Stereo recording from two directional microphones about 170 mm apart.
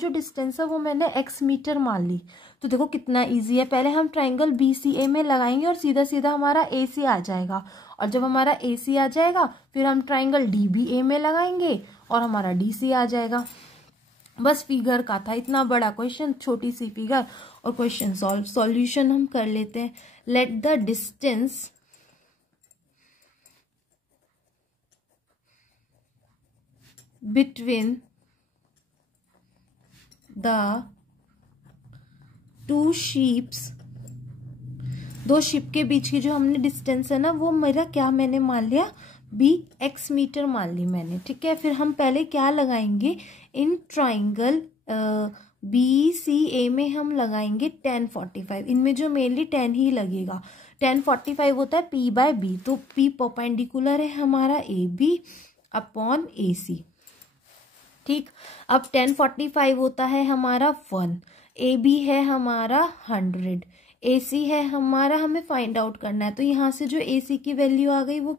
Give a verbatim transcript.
जो डिस्टेंस है वो मैंने एक्स मीटर मान ली। तो देखो कितना इजी है, पहले हम ट्राइंगल बी सी ए में लगाएंगे और सीधा सीधा हमारा ए सी आ जाएगा, और जब हमारा ए सी आ जाएगा फिर हम ट्राइंगल डी बी ए में लगाएंगे और हमारा डी सी आ जाएगा। बस फिगर का था, इतना बड़ा क्वेश्चन, छोटी सी फिगर और क्वेश्चन सॉल्व। सॉल्यूशन हम कर लेते हैं। Let the distance between the two sheeps, दो शिप के बीच की जो हमने डिस्टेंस है ना वो मेरा क्या मैंने मान लिया, बी एक्स मीटर मान ली मैंने, ठीक है। फिर हम पहले क्या लगाएंगे, इन ट्राइंगल बी सी ए में हम लगाएंगे टेन फोर्टी फाइव, इनमें जो मेनली टेन ही लगेगा। टेन फोर्टी फाइव होता है पी बाय बी, तो पी परपेंडिकुलर है हमारा ए बी अपॉन ए सी, ठीक। अब टेन फोर्टी फाइव होता है हमारा वन, ए बी है हमारा हंड्रेड, ए सी है हमारा, हमें फाइंड आउट करना है। तो यहाँ से जो ए सी की वैल्यू आ गई वो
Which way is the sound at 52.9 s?
45° left (ahead or behind).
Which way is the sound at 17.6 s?
40° left (ahead or behind).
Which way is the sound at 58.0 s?
35° left (ahead or behind).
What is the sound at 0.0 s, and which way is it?
A woman's voice, 20° left (ahead or behind).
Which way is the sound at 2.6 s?
35° left (ahead or behind).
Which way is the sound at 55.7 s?
45° left (ahead or behind).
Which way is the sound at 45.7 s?
45° left (ahead or behind).